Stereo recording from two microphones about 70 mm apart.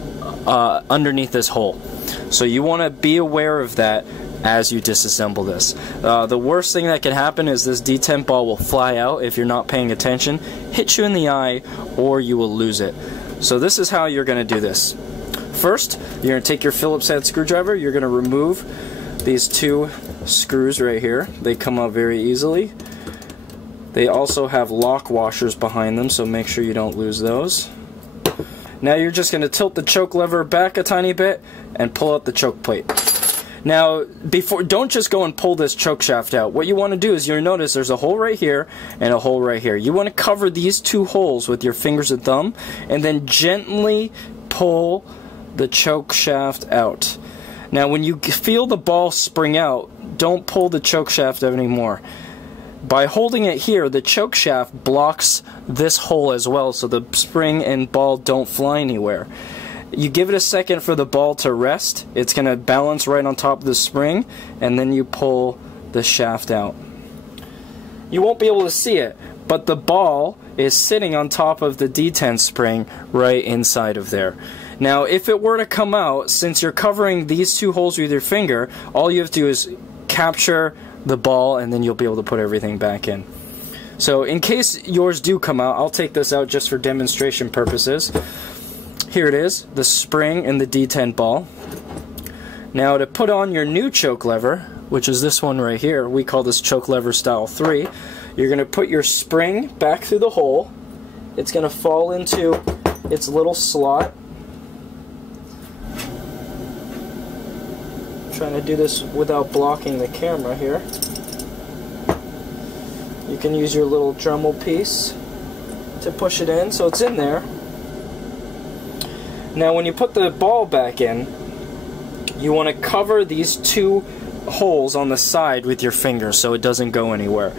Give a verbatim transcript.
uh, underneath this hole. So you want to be aware of that as you disassemble this. Uh, the worst thing that can happen is this detent ball will fly out if you're not paying attention, hit you in the eye, or you will lose it. So this is how you're going to do this. First, you're going to take your Phillips head screwdriver, you're going to remove these two screws right here. They come out very easily. They also have lock washers behind them, so make sure you don't lose those. Now you're just going to tilt the choke lever back a tiny bit and pull out the choke plate. Now, before, don't just go and pull this choke shaft out. What you want to do is you'll notice there's a hole right here and a hole right here. You want to cover these two holes with your fingers and thumb and then gently pull the choke shaft out. Now, when you feel the ball spring out, don't pull the choke shaft out anymore. By holding it here, the choke shaft blocks this hole as well, so the spring and ball don't fly anywhere. You give it a second for the ball to rest. It's going to balance right on top of the spring, and then you pull the shaft out. You won't be able to see it, but the ball is sitting on top of the detent spring right inside of there. Now, if it were to come out, since you're covering these two holes with your finger, all you have to do is capture the ball, and then you'll be able to put everything back in. So in case yours do come out, I'll take this out just for demonstration purposes. Here it is, the spring and the detent ball. Now to put on your new choke lever, which is this one right here, we call this choke lever style three, you're going to put your spring back through the hole. It's going to fall into its little slot. I'm trying to do this without blocking the camera here. You can use your little Dremel piece to push it in, so it's in there. Now when you put the ball back in, you want to cover these two holes on the side with your fingers so it doesn't go anywhere.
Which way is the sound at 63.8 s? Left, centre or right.
Left.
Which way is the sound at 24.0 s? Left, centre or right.
Left.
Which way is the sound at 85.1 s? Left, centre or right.
Left.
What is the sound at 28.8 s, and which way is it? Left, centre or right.
Speech, left.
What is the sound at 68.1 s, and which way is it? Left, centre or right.
Speech, centre.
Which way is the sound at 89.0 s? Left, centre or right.
Left.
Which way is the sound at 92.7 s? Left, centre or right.
Left.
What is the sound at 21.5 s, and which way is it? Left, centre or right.
Speech, left.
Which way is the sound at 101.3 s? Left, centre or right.
Centre.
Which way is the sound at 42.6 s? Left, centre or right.
Left.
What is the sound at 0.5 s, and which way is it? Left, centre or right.
Speech, left.